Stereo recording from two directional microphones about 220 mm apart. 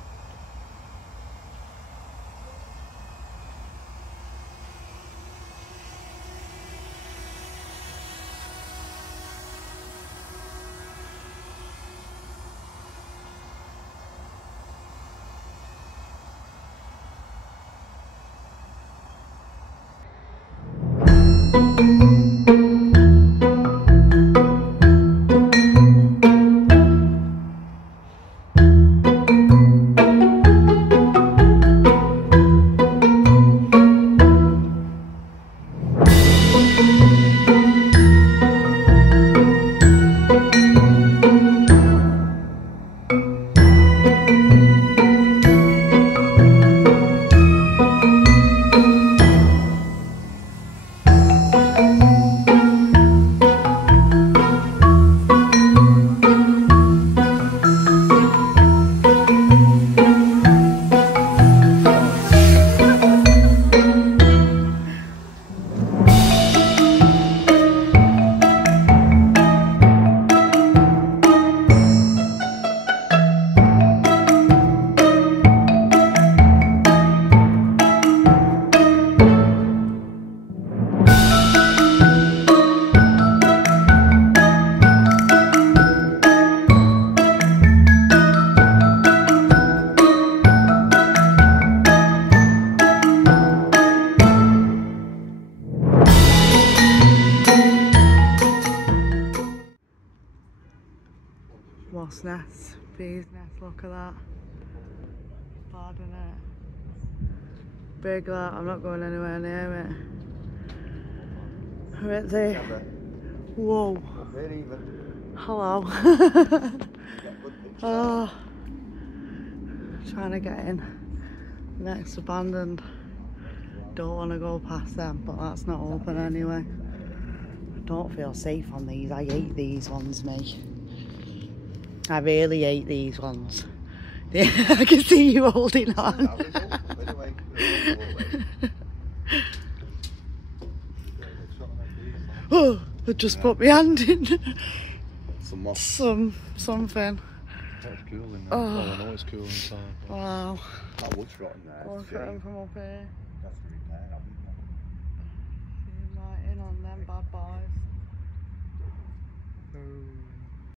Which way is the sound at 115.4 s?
Centre (ahead or behind).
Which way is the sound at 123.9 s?
5° right (ahead or behind).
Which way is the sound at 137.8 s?
15° right (ahead or behind).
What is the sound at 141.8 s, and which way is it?
Gasp, 25° right (ahead or behind).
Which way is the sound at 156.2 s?
5° right (ahead or behind).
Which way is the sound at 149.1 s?
50° right (ahead or behind).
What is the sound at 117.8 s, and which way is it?
Speech, centre (ahead or behind).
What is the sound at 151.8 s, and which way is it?
Speech, 5° right (ahead or behind).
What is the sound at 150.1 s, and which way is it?
Speech, 5° right (ahead or behind).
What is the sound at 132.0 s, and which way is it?
Speech, 20° right (ahead or behind).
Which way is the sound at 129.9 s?
20° right (ahead or behind).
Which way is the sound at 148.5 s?
20° right (ahead or behind).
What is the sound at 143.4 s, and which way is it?
Speech, 20° right (ahead or behind).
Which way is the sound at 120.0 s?
Centre (ahead or behind).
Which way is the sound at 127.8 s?
5° left (ahead or behind).